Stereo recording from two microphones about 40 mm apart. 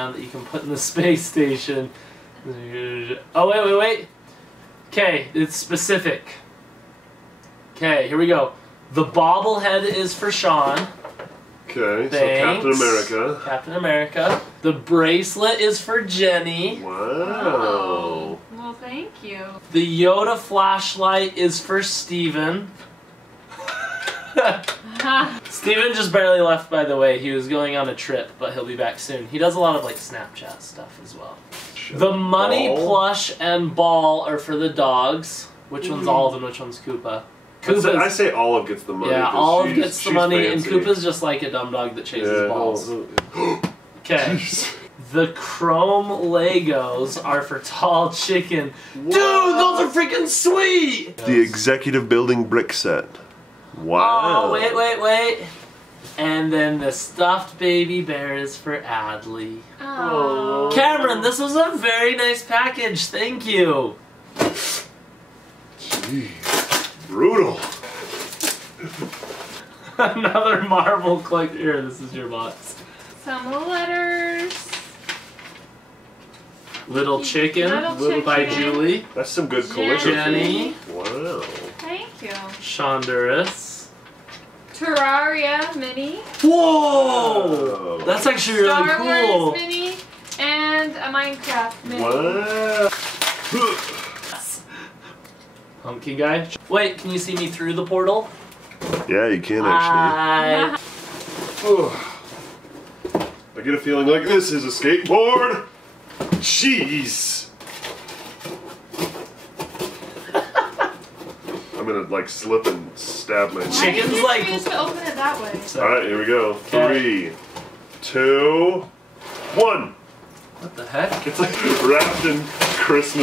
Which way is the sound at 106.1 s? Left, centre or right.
Centre.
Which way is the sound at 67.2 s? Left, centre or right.
Centre.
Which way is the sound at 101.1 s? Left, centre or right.
Centre.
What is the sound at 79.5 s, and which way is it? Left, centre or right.
Speech, centre.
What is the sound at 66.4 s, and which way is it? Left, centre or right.
Shuffling cards, centre.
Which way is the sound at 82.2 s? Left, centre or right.
Centre.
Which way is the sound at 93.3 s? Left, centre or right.
Centre.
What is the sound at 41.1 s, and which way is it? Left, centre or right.
Speech, centre.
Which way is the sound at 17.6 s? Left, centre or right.
Centre.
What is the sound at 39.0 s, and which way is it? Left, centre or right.
Speech, centre.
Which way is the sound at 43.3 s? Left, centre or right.
Centre.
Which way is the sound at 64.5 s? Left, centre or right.
Centre.